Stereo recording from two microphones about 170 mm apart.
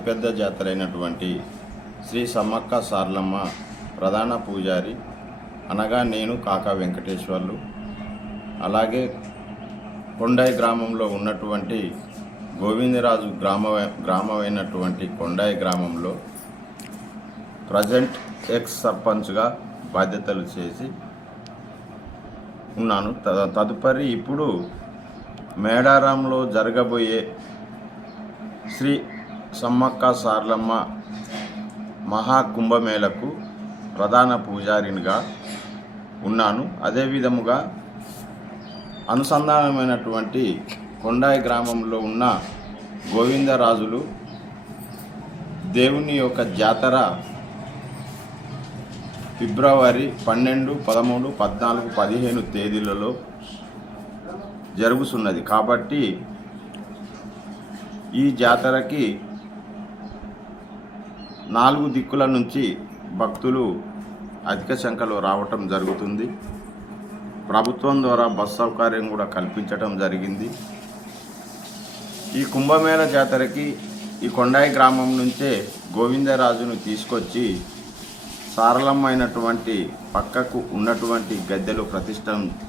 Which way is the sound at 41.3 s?
30° right (ahead or behind).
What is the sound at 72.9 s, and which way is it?
Speech, 5° right (ahead or behind).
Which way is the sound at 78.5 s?
10° right (ahead or behind).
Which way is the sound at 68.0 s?
5° right (ahead or behind).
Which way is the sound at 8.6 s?
5° right (ahead or behind).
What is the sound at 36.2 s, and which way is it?
A man's voice, centre (ahead or behind).